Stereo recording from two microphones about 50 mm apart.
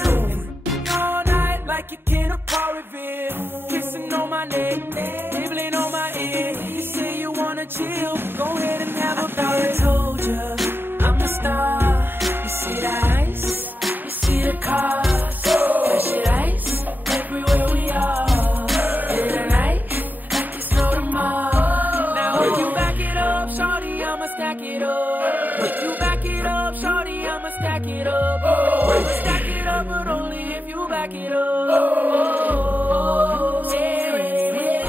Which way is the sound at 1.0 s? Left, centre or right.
Right.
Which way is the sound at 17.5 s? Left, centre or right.
Right.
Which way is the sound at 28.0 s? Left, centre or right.
Right.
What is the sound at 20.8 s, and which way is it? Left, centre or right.
Music, right.